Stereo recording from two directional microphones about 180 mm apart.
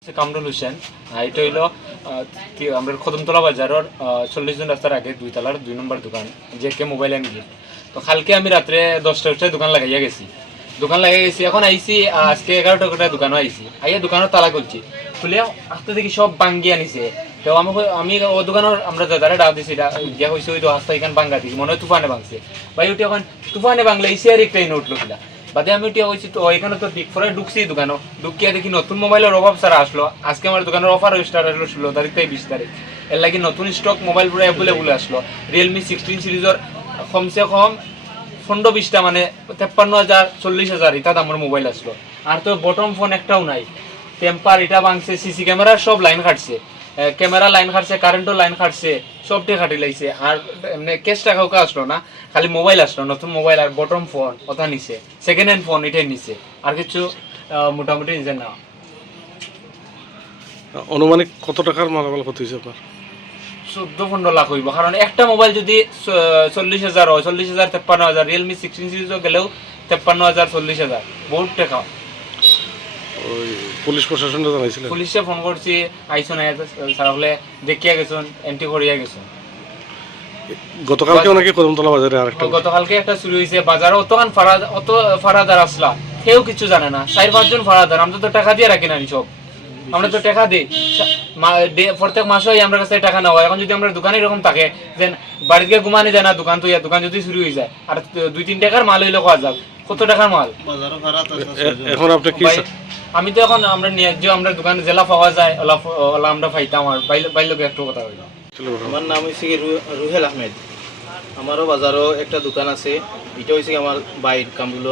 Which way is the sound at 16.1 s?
30° left (ahead or behind).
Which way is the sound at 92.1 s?
30° left (ahead or behind).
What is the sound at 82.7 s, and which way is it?
A man's voice, 30° left (ahead or behind).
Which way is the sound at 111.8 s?
25° left (ahead or behind).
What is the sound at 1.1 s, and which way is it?
Speech, 30° left (ahead or behind).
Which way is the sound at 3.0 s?
30° left (ahead or behind).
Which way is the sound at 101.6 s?
Centre (ahead or behind).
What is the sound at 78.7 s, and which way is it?
Speech, 30° left (ahead or behind).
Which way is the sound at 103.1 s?
30° left (ahead or behind).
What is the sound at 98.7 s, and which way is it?
A man's voice, 30° left (ahead or behind).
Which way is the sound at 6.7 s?
30° left (ahead or behind).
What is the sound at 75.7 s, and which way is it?
Speech, 30° left (ahead or behind).